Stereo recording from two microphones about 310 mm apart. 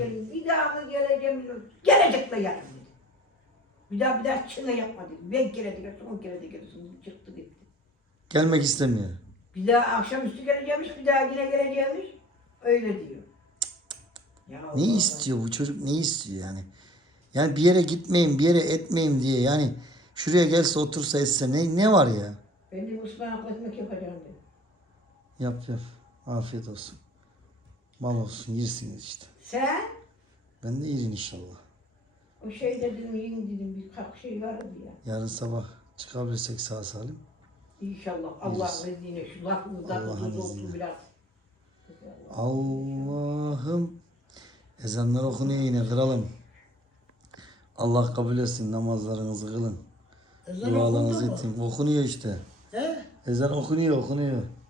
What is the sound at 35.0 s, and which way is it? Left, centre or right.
A man's voice, centre.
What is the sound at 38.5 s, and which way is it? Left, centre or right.
A man's voice, centre.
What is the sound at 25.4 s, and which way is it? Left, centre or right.
A man's voice, centre.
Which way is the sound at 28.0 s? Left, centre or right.
Centre.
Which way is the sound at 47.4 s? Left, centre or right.
Centre.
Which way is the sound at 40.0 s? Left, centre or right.
Centre.